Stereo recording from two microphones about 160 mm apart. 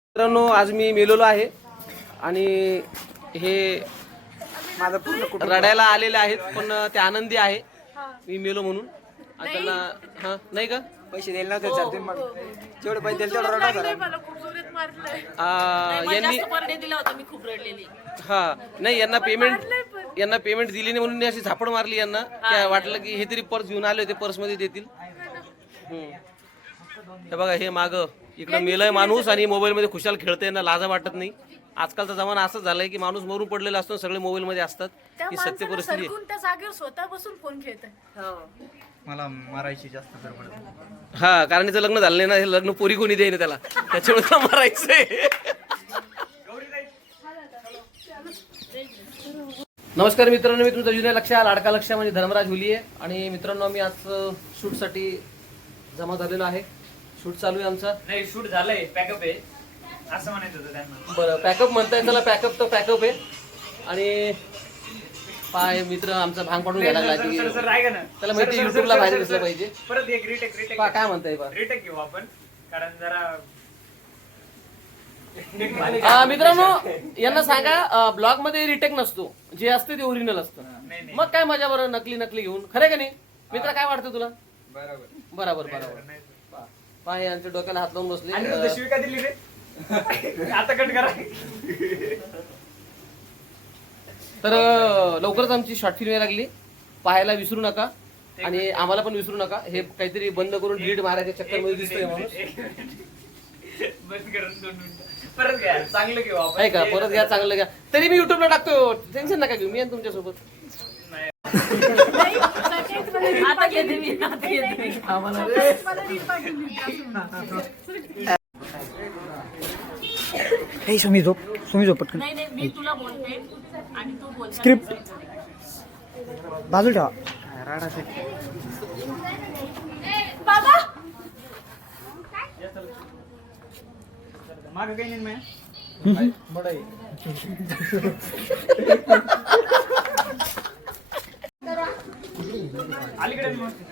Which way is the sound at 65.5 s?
Centre (ahead or behind).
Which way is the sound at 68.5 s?
5° left (ahead or behind).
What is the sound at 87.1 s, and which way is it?
A woman's voice, 15° left (ahead or behind).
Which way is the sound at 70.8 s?
Centre (ahead or behind).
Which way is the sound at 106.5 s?
Centre (ahead or behind).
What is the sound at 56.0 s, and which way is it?
A man's voice, centre (ahead or behind).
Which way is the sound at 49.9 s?
5° left (ahead or behind).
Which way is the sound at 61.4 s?
10° left (ahead or behind).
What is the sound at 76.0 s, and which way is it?
A woman's voice, 5° left (ahead or behind).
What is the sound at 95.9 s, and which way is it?
A man's voice, 10° left (ahead or behind).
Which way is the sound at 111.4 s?
10° left (ahead or behind).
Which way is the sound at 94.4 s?
10° left (ahead or behind).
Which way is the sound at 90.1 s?
10° left (ahead or behind).